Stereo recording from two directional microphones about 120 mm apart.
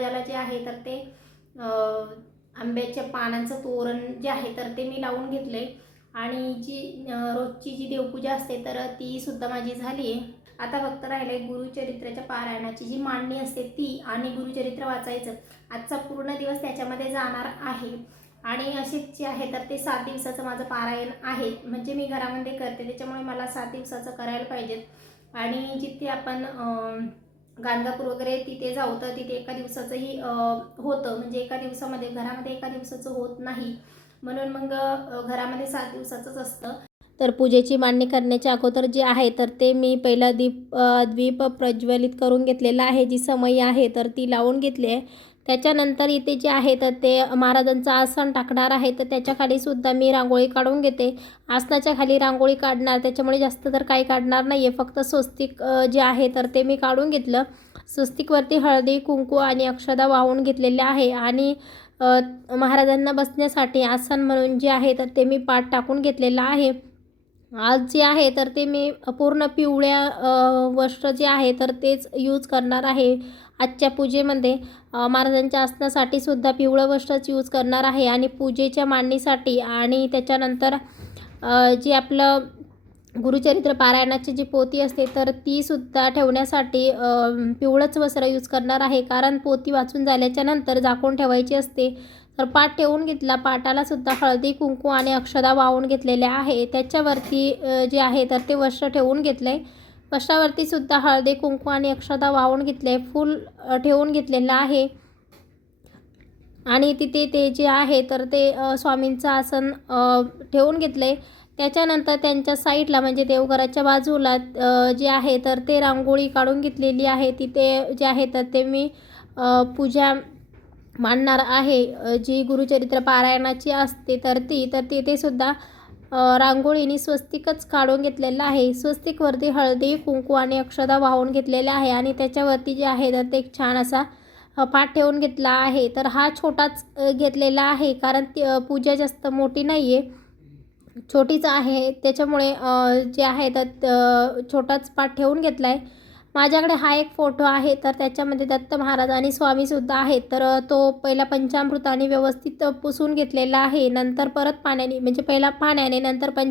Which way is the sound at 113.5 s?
45° left (ahead or behind).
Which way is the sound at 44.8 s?
65° left (ahead or behind).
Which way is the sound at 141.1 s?
35° left (ahead or behind).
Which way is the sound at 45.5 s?
45° left (ahead or behind).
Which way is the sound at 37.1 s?
60° left (ahead or behind).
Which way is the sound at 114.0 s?
40° left (ahead or behind).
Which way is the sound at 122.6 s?
35° left (ahead or behind).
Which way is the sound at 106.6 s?
45° left (ahead or behind).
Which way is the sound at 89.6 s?
35° left (ahead or behind).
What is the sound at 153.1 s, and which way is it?
A woman's voice, 45° left (ahead or behind).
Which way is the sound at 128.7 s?
30° left (ahead or behind).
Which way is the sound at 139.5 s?
45° left (ahead or behind).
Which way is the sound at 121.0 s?
45° left (ahead or behind).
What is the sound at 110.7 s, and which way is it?
A woman's voice, 35° left (ahead or behind).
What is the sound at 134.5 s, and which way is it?
A woman's voice, 40° left (ahead or behind).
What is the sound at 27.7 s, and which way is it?
A woman's voice, 20° left (ahead or behind).